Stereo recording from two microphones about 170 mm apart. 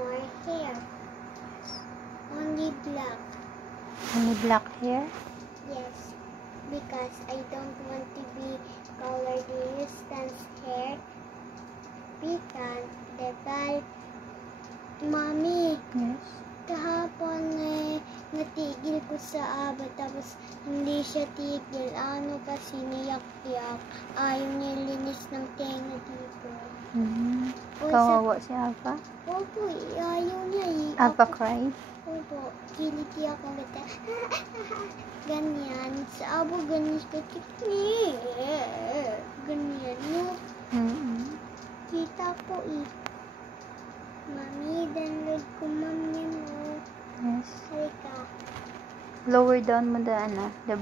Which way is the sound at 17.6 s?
25° left (ahead or behind).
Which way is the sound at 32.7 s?
20° left (ahead or behind).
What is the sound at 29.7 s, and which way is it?
A child's voice, 20° left (ahead or behind).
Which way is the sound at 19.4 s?
20° left (ahead or behind).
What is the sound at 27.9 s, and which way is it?
A woman's voice, 5° right (ahead or behind).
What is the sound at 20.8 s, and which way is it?
A child's voice, 25° left (ahead or behind).